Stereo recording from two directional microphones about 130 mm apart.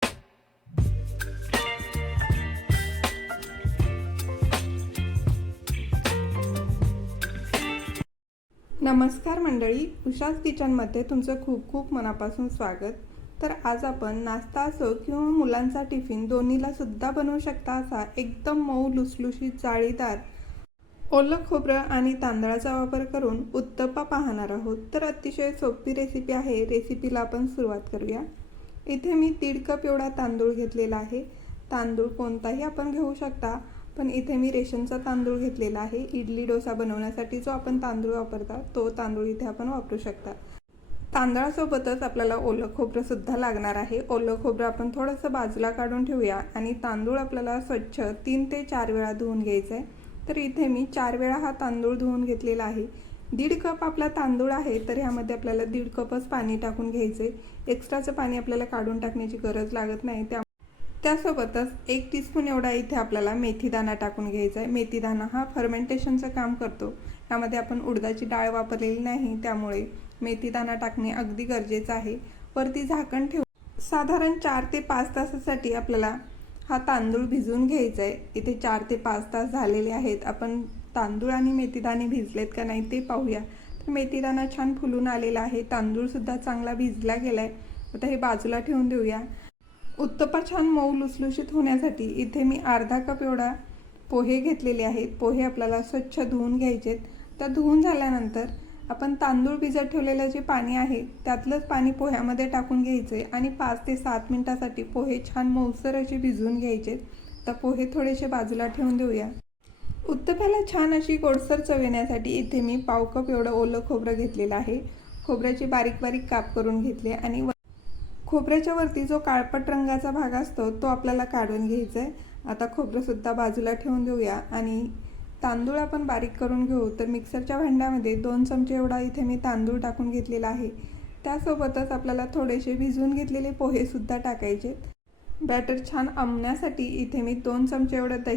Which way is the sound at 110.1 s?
35° left (ahead or behind).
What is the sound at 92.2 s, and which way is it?
A woman's voice, 30° left (ahead or behind).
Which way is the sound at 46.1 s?
25° left (ahead or behind).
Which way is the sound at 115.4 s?
30° left (ahead or behind).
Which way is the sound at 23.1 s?
30° left (ahead or behind).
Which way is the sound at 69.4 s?
25° left (ahead or behind).